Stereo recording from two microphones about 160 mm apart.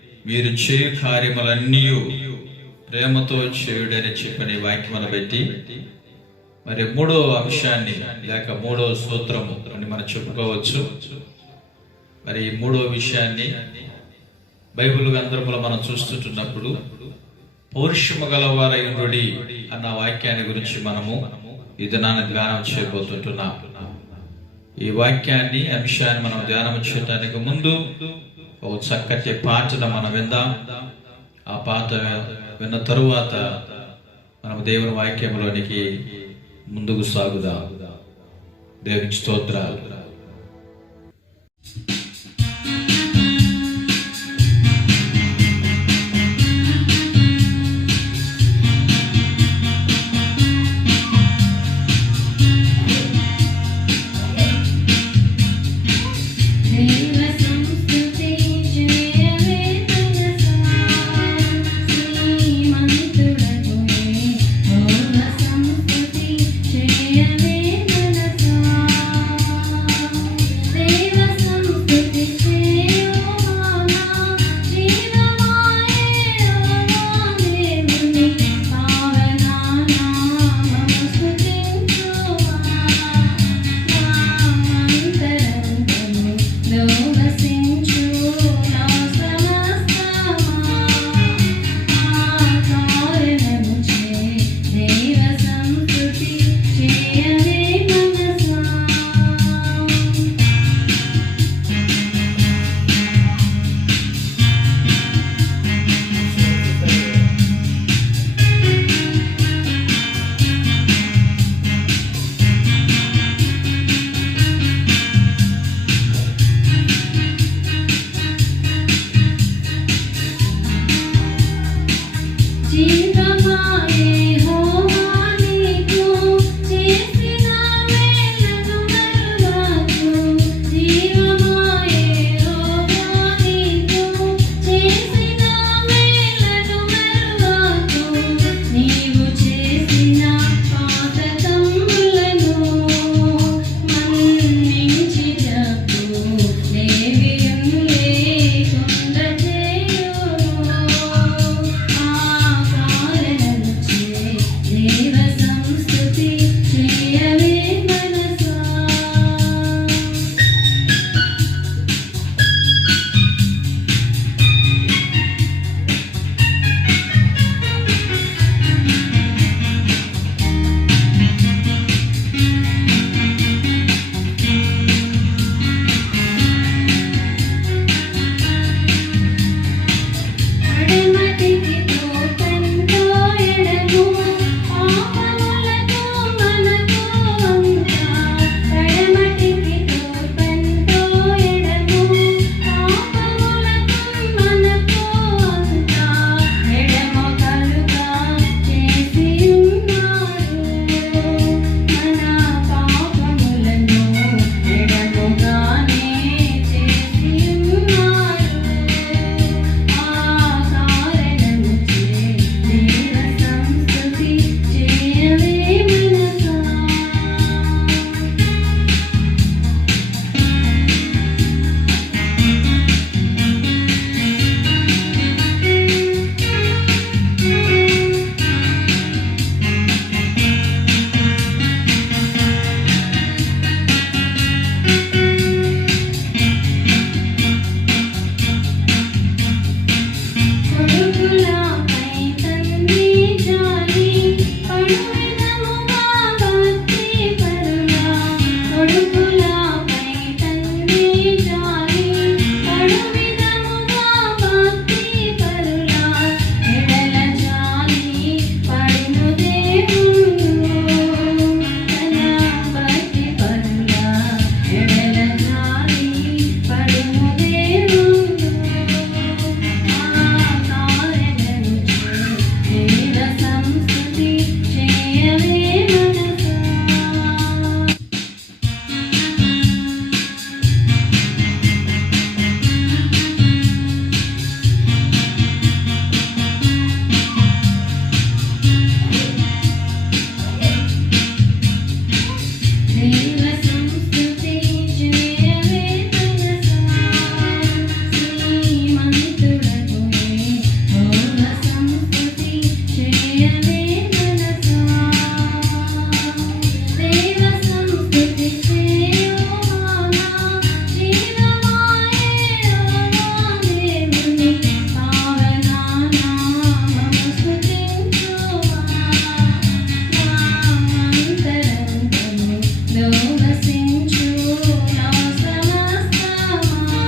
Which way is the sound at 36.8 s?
45° left (ahead or behind).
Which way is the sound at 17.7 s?
45° left (ahead or behind).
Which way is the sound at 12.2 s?
45° left (ahead or behind).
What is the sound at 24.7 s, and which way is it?
A man's voice, 45° left (ahead or behind).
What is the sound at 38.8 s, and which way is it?
A man's voice, 45° left (ahead or behind).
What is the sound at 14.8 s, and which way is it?
A man's voice, 45° left (ahead or behind).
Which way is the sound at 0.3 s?
45° left (ahead or behind).